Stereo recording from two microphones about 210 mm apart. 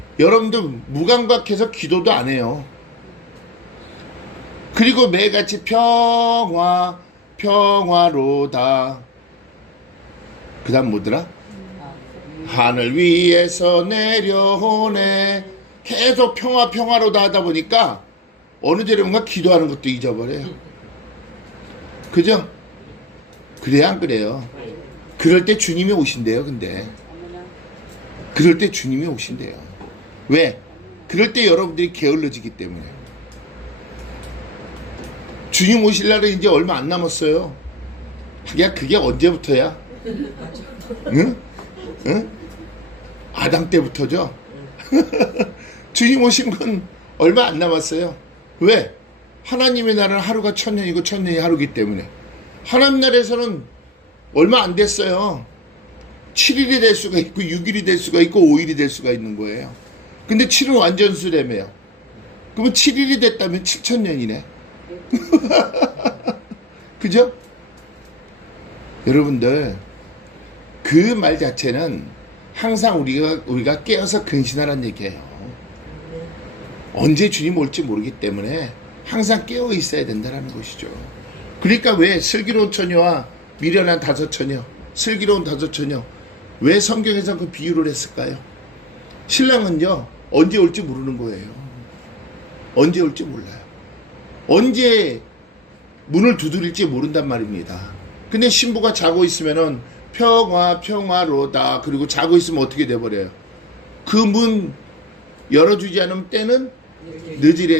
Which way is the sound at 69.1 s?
35° left (ahead or behind).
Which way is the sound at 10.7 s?
35° left (ahead or behind).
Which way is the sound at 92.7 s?
35° left (ahead or behind).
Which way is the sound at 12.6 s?
40° left (ahead or behind).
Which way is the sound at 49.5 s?
35° left (ahead or behind).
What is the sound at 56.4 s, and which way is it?
Speech, 35° left (ahead or behind).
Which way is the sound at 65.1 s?
30° left (ahead or behind).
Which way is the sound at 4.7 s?
30° left (ahead or behind).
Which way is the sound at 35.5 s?
30° left (ahead or behind).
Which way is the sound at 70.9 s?
35° left (ahead or behind).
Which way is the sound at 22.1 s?
35° left (ahead or behind).